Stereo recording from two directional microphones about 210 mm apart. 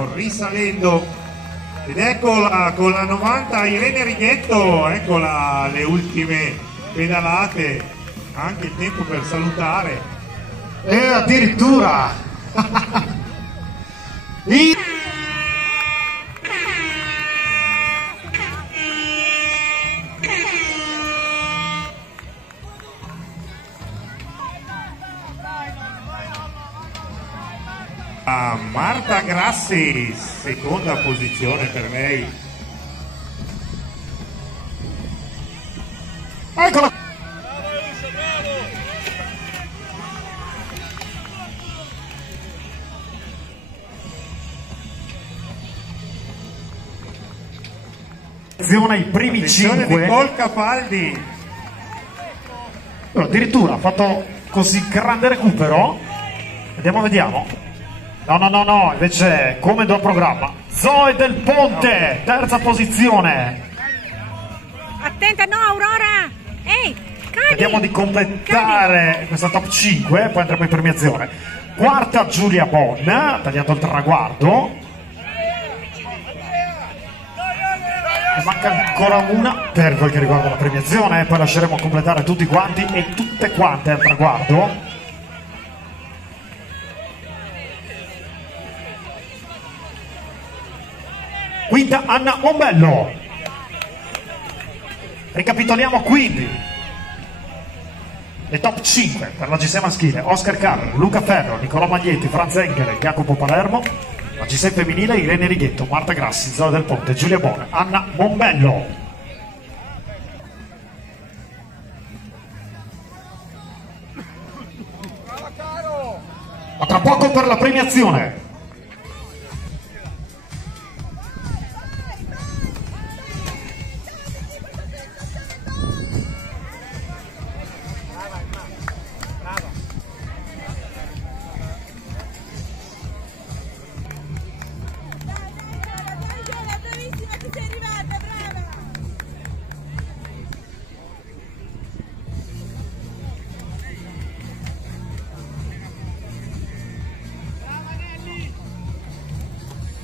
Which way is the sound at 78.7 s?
15° left (ahead or behind).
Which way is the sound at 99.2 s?
5° left (ahead or behind).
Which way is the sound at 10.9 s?
5° left (ahead or behind).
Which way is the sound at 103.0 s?
Centre (ahead or behind).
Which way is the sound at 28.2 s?
5° right (ahead or behind).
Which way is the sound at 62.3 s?
Centre (ahead or behind).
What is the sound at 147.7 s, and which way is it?
Music, 40° left (ahead or behind).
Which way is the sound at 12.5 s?
Centre (ahead or behind).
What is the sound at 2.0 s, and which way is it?
Speech, centre (ahead or behind).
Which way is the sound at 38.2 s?
40° left (ahead or behind).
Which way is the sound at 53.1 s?
5° left (ahead or behind).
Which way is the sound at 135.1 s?
30° left (ahead or behind).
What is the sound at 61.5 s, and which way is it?
A man's voice, 15° right (ahead or behind).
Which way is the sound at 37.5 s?
55° left (ahead or behind).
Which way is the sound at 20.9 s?
15° left (ahead or behind).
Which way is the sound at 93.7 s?
50° left (ahead or behind).